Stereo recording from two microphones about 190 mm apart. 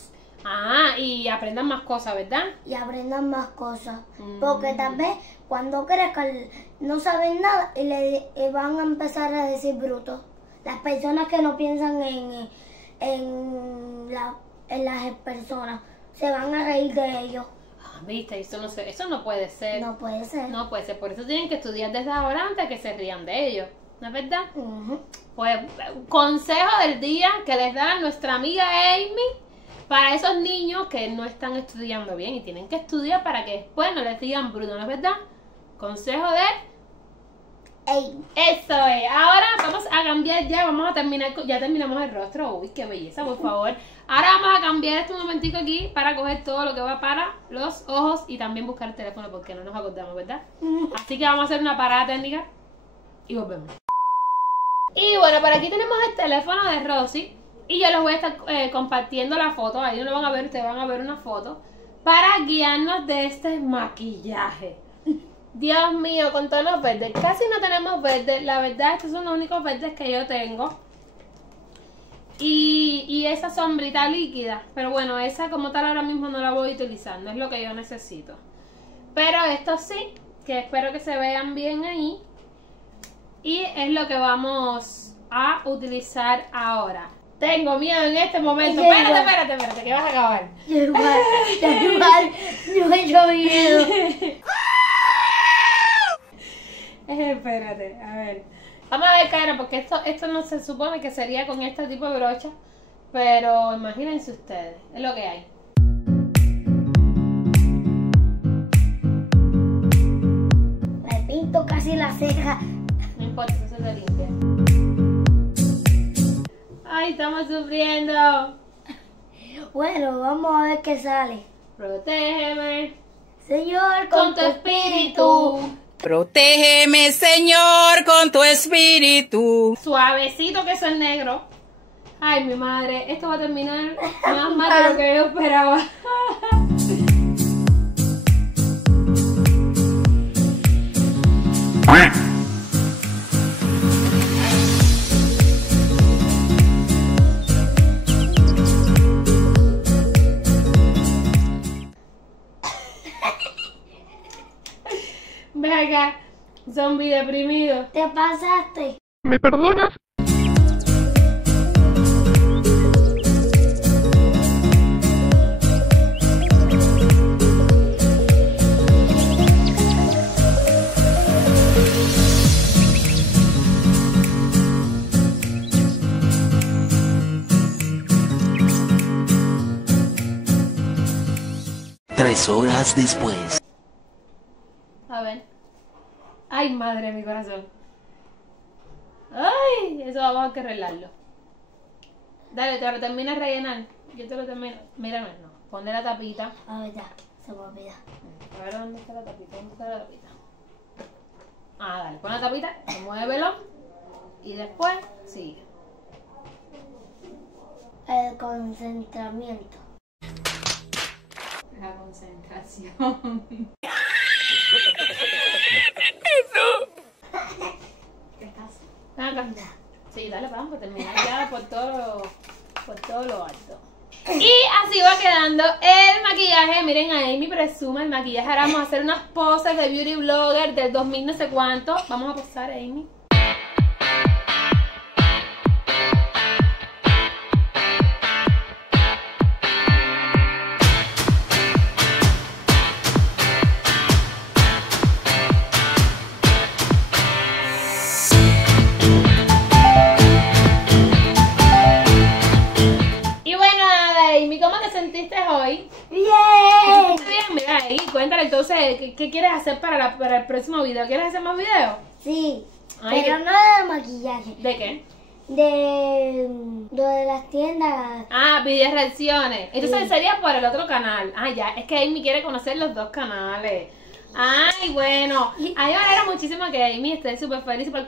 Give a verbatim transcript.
Ah, y aprendan más cosas, ¿verdad? Y aprendan más cosas. Mm. Porque tal vez cuando crezcan no saben nada y le van a empezar a decir brutos. Las personas que no piensan en, en, la, en las personas se van a reír de ellos. Ah, viste, eso no, se, eso no puede ser. No puede ser. No puede ser. Por eso tienen que estudiar desde ahora antes que se rían de ellos. ¿No es verdad? Uh-huh. Pues, consejo del día que les da nuestra amiga Amy para esos niños que no están estudiando bien y tienen que estudiar para que después no les digan bruto, ¿no es verdad? Consejo de Amy. Eso es. Ahora vamos a cambiar ya, vamos a terminar, ya terminamos el rostro. Uy, qué belleza, por favor. Ahora vamos a cambiar este momentico aquí para coger todo lo que va para los ojos y también buscar el teléfono porque no nos acordamos, ¿verdad? Uh-huh. Así que vamos a hacer una parada técnica y volvemos. Y bueno, por aquí tenemos el teléfono de Rosy y yo les voy a estar eh, compartiendo la foto, ahí no lo van a ver, ustedes van a ver una foto para guiarnos de este maquillaje. Dios mío, con tonos verdes, casi no tenemos verdes, la verdad estos son los únicos verdes que yo tengo. Y, y esa sombrita líquida, pero bueno, esa como tal ahora mismo no la voy a utilizar, no es lo que yo necesito. Pero esto sí, que espero que se vean bien ahí. Y es lo que vamos a utilizar ahora. Tengo miedo en este momento. Espérate, igual. espérate, espérate, que vas a acabar. Yo igual, yo igual, yo tengo miedo. Espérate, a ver. Vamos a ver, cara, porque esto, esto no se supone que sería con este tipo de brocha. Pero imagínense ustedes, es lo que hay. Me pinto casi la ceja. No importa, eso se limpia. Ay, estamos sufriendo. Bueno, vamos a ver qué sale. Protégeme, Señor, con, con tu espíritu. Protégeme, Señor, con tu espíritu. Suavecito que eso es negro. Ay, mi madre, esto va a terminar más mal de lo que yo esperaba. Ve acá, zombie deprimido. Te pasaste. ¿Me perdonas? Tres horas después. A ver. Ay, madre de mi corazón. Ay, eso vamos a que arreglarlo. Dale, te lo terminas de rellenar. Yo te lo termino. Mírame, no. Ponle la tapita. A ver, ya. Se me olvida. A ver dónde está la tapita. ¿Dónde está la tapita? Ah, dale. Pon la tapita. Muévelo. Y después sigue. El concentramiento. La concentración. ¿Qué estás? Acá. Sí, dale, vamos, para terminar ya por todo, por todo lo alto. Y así va quedando el maquillaje. Miren a Amy presuma el maquillaje. Ahora vamos a hacer unas poses de beauty blogger del dos mil no sé cuánto. Vamos a posar, Amy. Cuéntale entonces, ¿qué, ¿qué quieres hacer para, la, para el próximo video? ¿Quieres hacer más videos? Sí, Ay, pero ¿qué? no de maquillaje. ¿De qué? De lo de las tiendas. Ah, video reacciones. Entonces sí. sería por el otro canal. Ah, ya, es que Amy quiere conocer los dos canales. Ay, bueno. A mí me alegra muchísimo que Amy esté súper feliz, súper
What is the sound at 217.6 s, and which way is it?
Laughter, 15° right (ahead or behind).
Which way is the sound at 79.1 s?
15° left (ahead or behind).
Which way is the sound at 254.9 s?
5° left (ahead or behind).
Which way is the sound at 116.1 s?
Centre (ahead or behind).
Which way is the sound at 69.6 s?
15° left (ahead or behind).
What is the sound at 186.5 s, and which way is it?
A woman's voice, 10° left (ahead or behind).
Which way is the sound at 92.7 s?
10° right (ahead or behind).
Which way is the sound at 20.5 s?
5° left (ahead or behind).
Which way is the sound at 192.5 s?
10° left (ahead or behind).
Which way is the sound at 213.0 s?
60° right (ahead or behind).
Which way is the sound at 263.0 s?
10° left (ahead or behind).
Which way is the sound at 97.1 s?
15° left (ahead or behind).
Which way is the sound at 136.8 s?
Centre (ahead or behind).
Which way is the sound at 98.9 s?
15° left (ahead or behind).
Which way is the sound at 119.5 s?
10° right (ahead or behind).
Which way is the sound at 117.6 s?
10° left (ahead or behind).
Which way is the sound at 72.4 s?
10° left (ahead or behind).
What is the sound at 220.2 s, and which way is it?
A child's voice, 15° left (ahead or behind).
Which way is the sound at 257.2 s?
10° left (ahead or behind).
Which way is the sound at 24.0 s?
5° left (ahead or behind).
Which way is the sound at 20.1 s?
10° right (ahead or behind).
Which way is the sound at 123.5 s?
10° right (ahead or behind).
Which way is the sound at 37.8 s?
15° right (ahead or behind).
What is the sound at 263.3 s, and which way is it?
Child singing, 10° right (ahead or behind).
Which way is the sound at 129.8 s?
15° left (ahead or behind).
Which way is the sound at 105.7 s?
Centre (ahead or behind).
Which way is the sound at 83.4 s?
10° left (ahead or behind).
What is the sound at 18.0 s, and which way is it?
A woman's voice, 5° left (ahead or behind).